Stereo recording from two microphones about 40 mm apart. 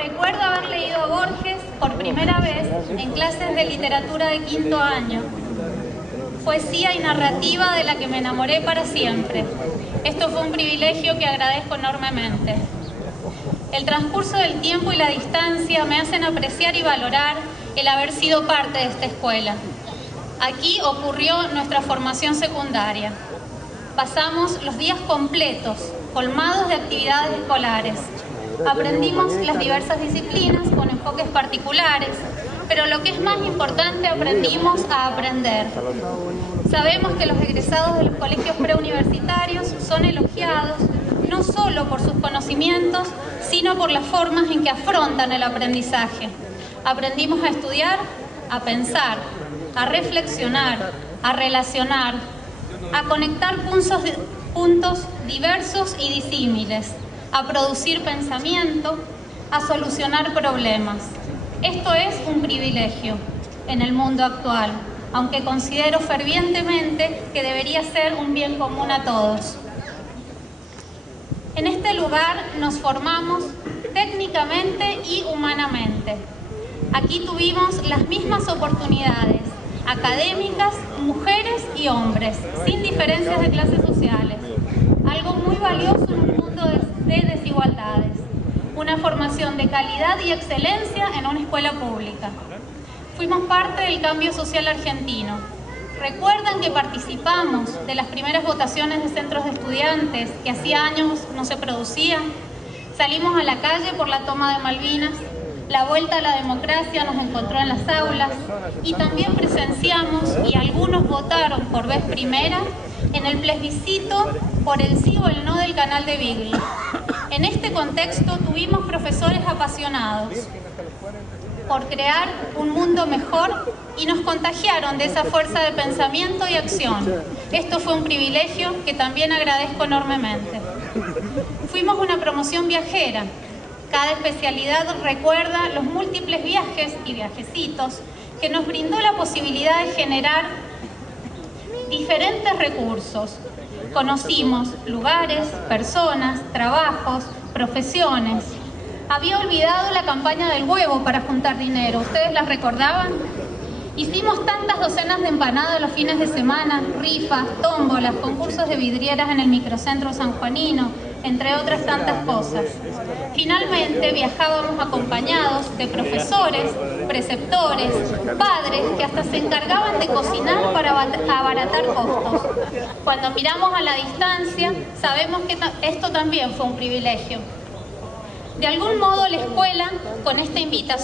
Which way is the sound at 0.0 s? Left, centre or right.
Centre.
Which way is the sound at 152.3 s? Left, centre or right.
Centre.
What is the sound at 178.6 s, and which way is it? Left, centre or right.
A woman's voice, left.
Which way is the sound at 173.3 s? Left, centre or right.
Left.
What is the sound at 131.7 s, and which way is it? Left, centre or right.
A woman's voice, centre.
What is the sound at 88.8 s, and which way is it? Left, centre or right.
A woman's voice, centre.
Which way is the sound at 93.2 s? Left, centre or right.
Centre.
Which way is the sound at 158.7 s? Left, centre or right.
Centre.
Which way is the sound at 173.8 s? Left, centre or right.
Left.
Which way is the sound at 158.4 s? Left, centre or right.
Centre.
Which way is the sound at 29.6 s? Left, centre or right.
Left.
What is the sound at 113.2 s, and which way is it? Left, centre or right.
A woman's voice, centre.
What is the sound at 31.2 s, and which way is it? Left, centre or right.
A woman's voice, centre.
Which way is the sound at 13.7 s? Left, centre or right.
Centre.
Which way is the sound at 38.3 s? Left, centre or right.
Centre.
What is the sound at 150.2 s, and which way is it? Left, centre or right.
A woman's voice, left.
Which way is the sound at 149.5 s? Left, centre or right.
Centre.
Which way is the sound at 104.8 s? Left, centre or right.
Left.